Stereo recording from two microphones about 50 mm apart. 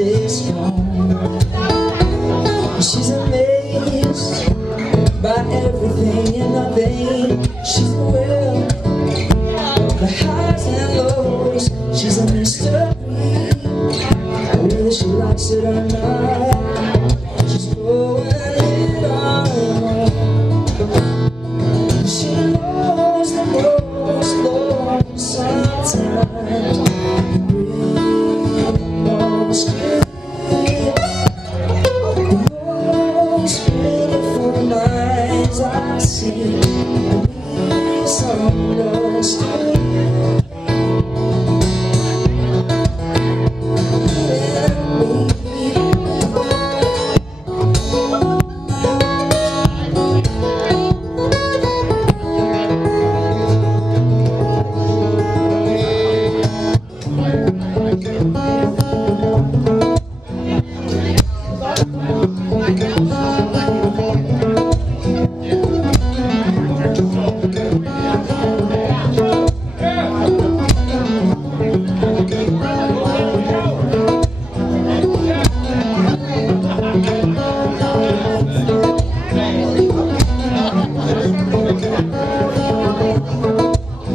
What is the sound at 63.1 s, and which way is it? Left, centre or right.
Music, centre.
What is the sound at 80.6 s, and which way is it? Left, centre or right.
Music, centre.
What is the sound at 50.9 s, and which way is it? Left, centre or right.
Music, centre.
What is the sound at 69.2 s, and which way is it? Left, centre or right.
Music, centre.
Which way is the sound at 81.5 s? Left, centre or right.
Centre.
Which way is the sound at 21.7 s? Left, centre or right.
Centre.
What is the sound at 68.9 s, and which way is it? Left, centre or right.
Music, right.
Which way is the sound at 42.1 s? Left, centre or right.
Centre.